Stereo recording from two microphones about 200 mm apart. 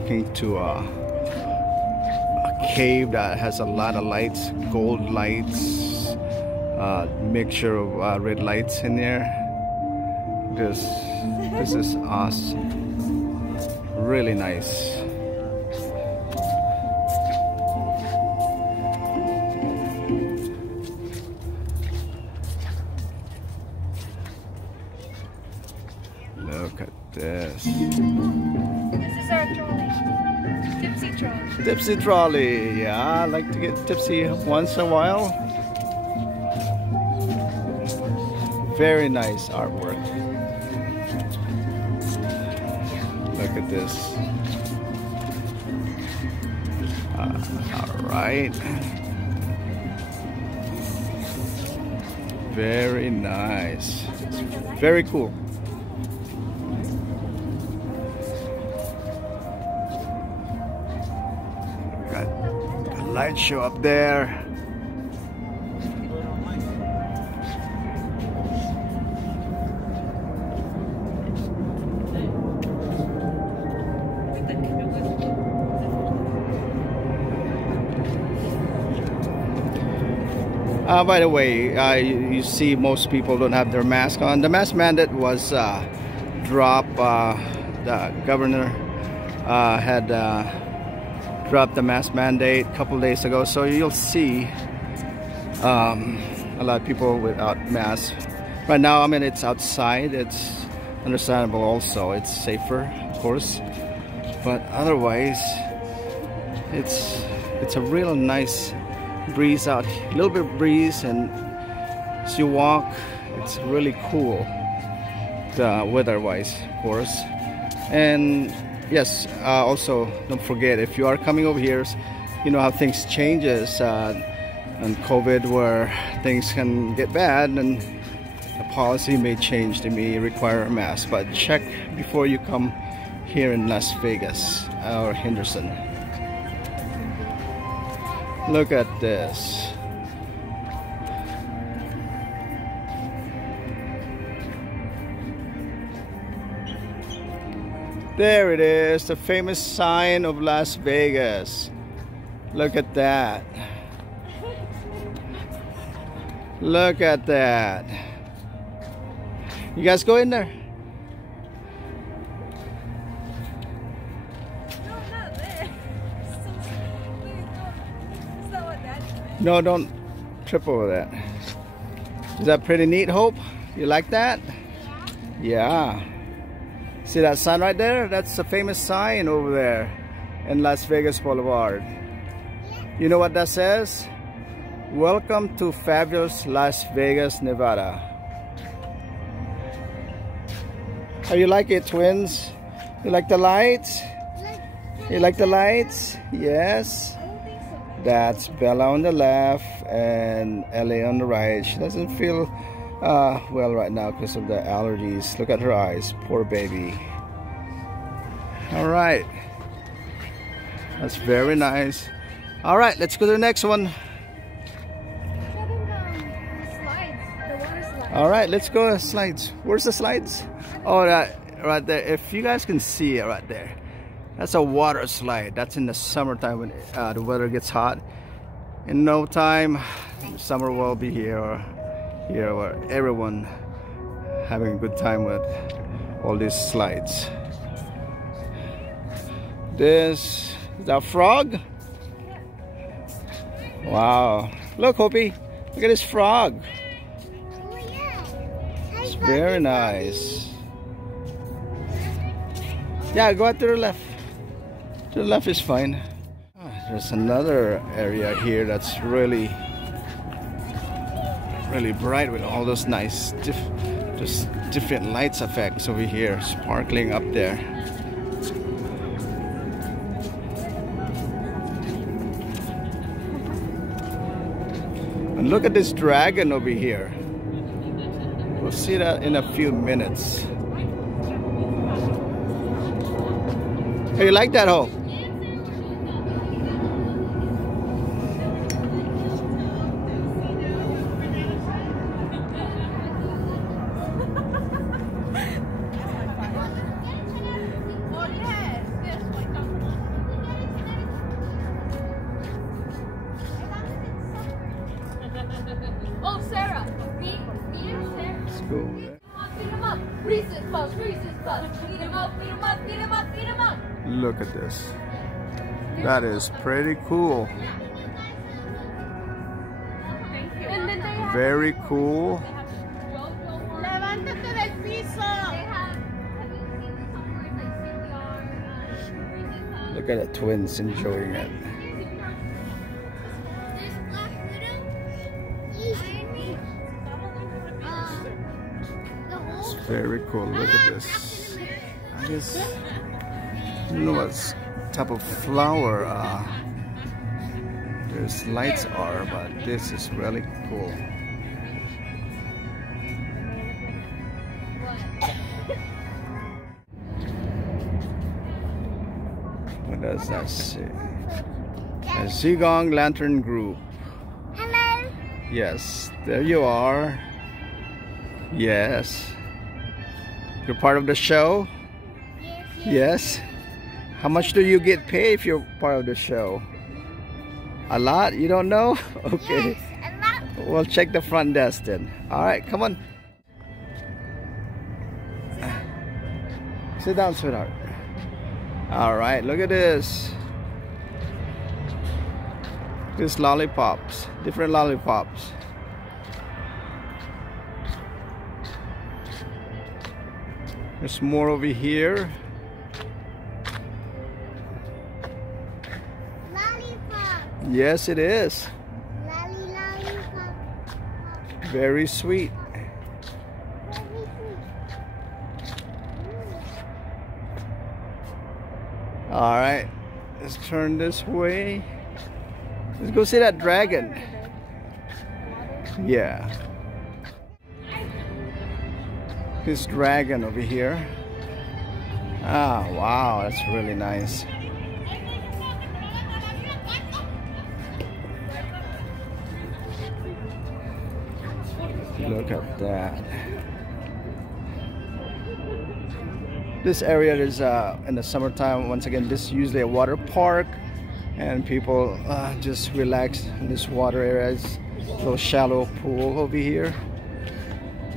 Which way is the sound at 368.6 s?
5° left (ahead or behind).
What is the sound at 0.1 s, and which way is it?
Speech, centre (ahead or behind).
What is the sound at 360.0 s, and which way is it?
Speech, centre (ahead or behind).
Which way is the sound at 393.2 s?
5° left (ahead or behind).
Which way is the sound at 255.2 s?
Centre (ahead or behind).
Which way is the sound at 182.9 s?
10° right (ahead or behind).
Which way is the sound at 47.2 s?
5° right (ahead or behind).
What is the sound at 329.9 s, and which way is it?
Speech, 15° left (ahead or behind).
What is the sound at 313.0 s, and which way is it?
Speech, 30° left (ahead or behind).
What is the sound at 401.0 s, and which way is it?
Speech, 5° left (ahead or behind).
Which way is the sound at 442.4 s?
Centre (ahead or behind).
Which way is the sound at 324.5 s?
Centre (ahead or behind).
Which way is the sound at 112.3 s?
5° right (ahead or behind).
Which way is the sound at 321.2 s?
10° left (ahead or behind).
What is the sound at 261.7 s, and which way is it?
Speech, centre (ahead or behind).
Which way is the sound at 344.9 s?
20° right (ahead or behind).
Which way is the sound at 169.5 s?
Centre (ahead or behind).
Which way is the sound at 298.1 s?
20° left (ahead or behind).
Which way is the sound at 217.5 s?
50° left (ahead or behind).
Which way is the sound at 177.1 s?
10° right (ahead or behind).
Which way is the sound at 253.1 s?
10° right (ahead or behind).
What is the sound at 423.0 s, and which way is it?
Speech, 5° left (ahead or behind).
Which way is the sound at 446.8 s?
5° right (ahead or behind).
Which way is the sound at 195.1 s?
10° right (ahead or behind).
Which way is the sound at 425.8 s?
5° left (ahead or behind).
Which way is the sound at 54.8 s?
5° right (ahead or behind).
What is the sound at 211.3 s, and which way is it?
Speech, 5° right (ahead or behind).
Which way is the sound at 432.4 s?
5° left (ahead or behind).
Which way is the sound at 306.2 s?
Centre (ahead or behind).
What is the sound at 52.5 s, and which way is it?
Speech, 5° right (ahead or behind).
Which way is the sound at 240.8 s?
10° right (ahead or behind).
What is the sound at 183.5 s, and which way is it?
Speech, 10° right (ahead or behind).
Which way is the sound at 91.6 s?
10° right (ahead or behind).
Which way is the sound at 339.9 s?
20° left (ahead or behind).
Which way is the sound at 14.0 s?
5° right (ahead or behind).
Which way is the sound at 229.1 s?
5° right (ahead or behind).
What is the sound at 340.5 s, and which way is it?
A child's voice, 35° left (ahead or behind).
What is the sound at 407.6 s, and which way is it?
Speech, 5° left (ahead or behind).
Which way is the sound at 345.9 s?
5° right (ahead or behind).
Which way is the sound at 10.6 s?
5° right (ahead or behind).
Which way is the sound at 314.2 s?
10° left (ahead or behind).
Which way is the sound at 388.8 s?
5° left (ahead or behind).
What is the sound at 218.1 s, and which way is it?
Speech, 5° right (ahead or behind).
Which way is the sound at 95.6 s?
10° right (ahead or behind).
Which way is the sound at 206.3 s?
5° right (ahead or behind).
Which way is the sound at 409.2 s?
35° right (ahead or behind).